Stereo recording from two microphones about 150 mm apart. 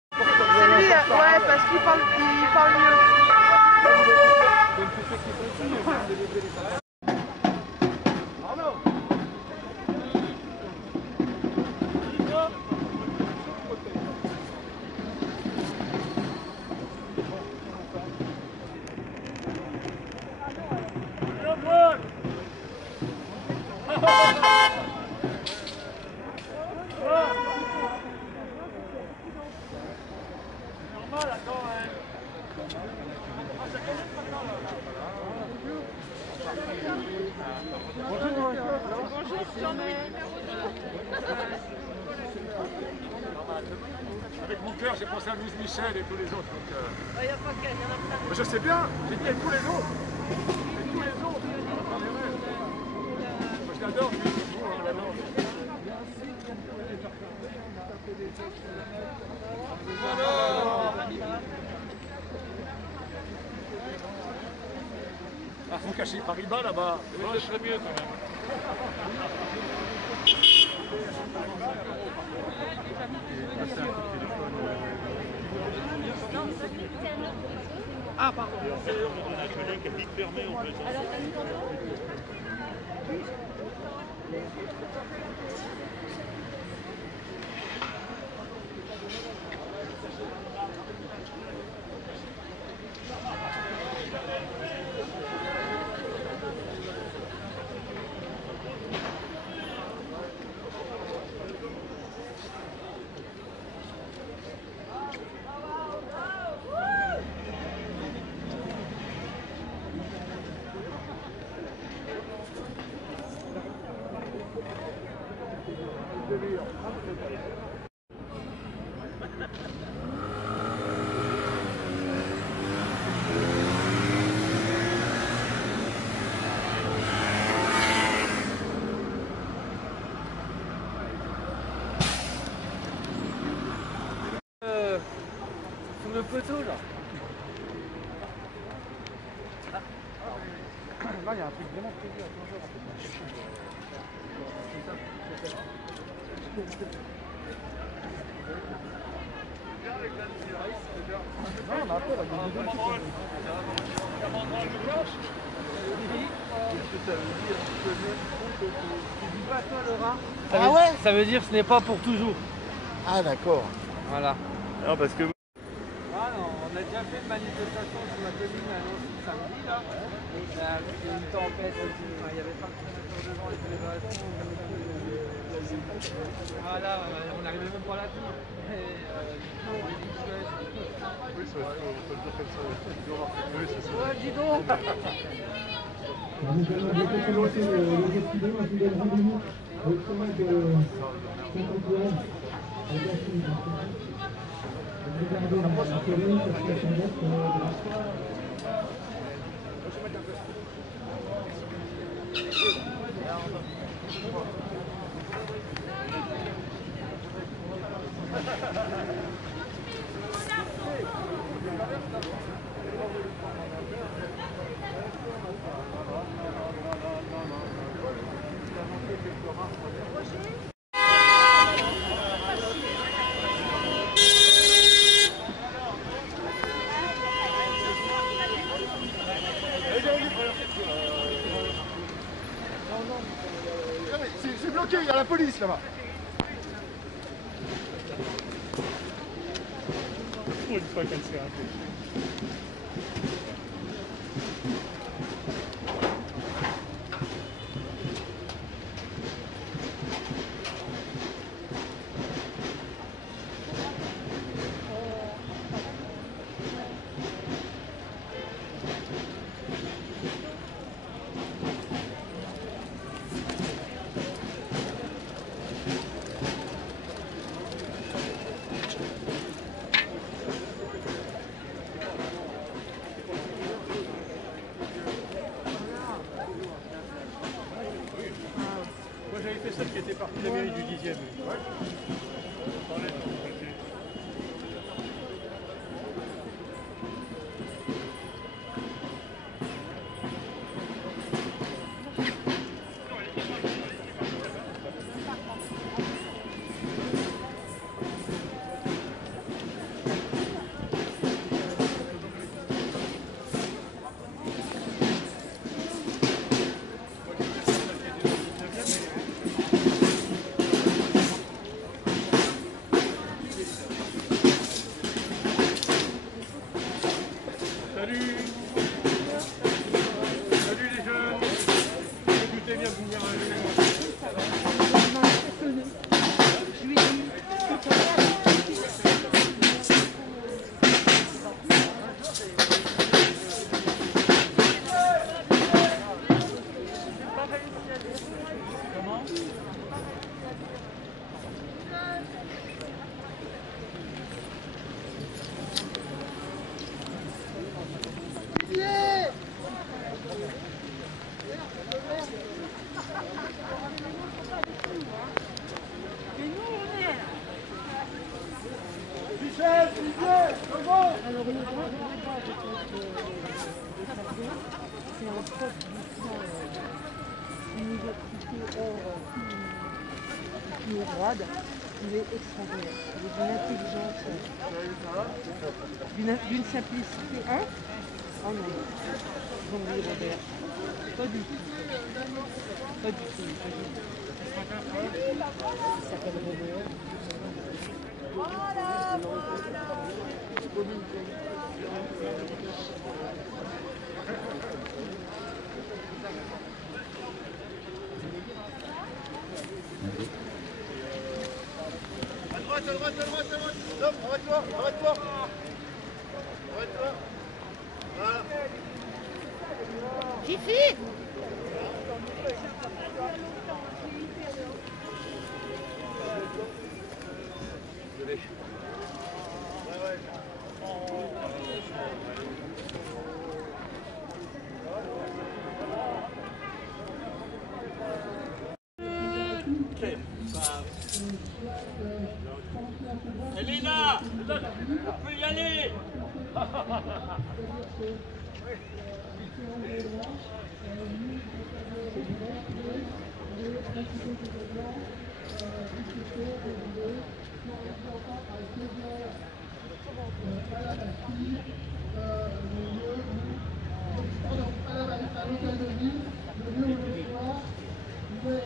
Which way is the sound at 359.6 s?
15° right (ahead or behind).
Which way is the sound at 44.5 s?
15° right (ahead or behind).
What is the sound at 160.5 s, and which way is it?
Speech, 10° right (ahead or behind).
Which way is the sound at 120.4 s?
15° right (ahead or behind).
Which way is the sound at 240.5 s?
15° right (ahead or behind).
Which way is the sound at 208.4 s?
15° right (ahead or behind).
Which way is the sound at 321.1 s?
20° right (ahead or behind).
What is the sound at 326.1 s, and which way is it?
Drum, 10° right (ahead or behind).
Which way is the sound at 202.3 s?
10° right (ahead or behind).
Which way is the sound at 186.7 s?
15° right (ahead or behind).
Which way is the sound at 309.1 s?
15° right (ahead or behind).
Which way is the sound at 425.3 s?
20° right (ahead or behind).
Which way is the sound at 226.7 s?
15° right (ahead or behind).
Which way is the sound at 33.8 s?
15° right (ahead or behind).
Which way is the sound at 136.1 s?
15° right (ahead or behind).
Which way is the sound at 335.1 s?
20° right (ahead or behind).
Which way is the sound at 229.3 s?
15° right (ahead or behind).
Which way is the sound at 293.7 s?
15° right (ahead or behind).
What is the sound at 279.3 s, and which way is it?
Speech, 15° right (ahead or behind).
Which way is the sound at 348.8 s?
10° right (ahead or behind).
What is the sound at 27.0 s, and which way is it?
Vehicle, 15° right (ahead or behind).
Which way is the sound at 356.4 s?
20° right (ahead or behind).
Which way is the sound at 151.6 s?
25° right (ahead or behind).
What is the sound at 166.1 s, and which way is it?
Vehicle, 15° right (ahead or behind).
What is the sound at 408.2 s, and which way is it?
Vehicle, 10° right (ahead or behind).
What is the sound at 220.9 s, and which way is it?
Toot, 10° right (ahead or behind).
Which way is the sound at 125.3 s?
15° right (ahead or behind).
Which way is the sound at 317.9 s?
10° right (ahead or behind).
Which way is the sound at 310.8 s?
15° right (ahead or behind).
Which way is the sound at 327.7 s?
10° right (ahead or behind).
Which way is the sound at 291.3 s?
15° right (ahead or behind).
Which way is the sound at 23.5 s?
10° right (ahead or behind).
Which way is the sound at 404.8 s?
10° right (ahead or behind).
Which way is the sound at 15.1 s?
10° right (ahead or behind).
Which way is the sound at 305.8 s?
10° right (ahead or behind).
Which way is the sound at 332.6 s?
10° right (ahead or behind).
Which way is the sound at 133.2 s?
15° right (ahead or behind).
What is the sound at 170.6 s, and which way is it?
Speech, 20° right (ahead or behind).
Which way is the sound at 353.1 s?
25° right (ahead or behind).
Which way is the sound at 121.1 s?
10° right (ahead or behind).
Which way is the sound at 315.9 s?
15° right (ahead or behind).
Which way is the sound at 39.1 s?
15° right (ahead or behind).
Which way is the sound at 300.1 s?
15° right (ahead or behind).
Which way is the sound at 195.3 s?
20° right (ahead or behind).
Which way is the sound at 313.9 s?
10° right (ahead or behind).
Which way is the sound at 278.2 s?
15° right (ahead or behind).